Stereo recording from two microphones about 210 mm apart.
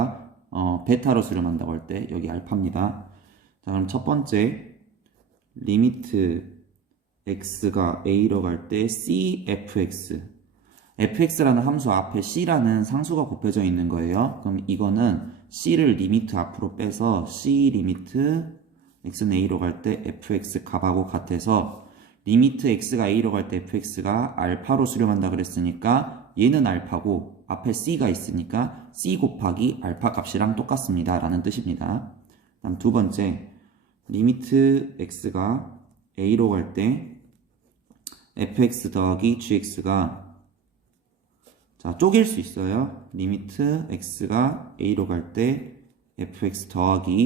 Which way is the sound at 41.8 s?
45° right (ahead or behind).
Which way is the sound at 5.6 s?
40° right (ahead or behind).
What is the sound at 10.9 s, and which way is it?
Speech, 45° right (ahead or behind).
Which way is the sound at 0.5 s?
40° right (ahead or behind).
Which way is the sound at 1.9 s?
40° right (ahead or behind).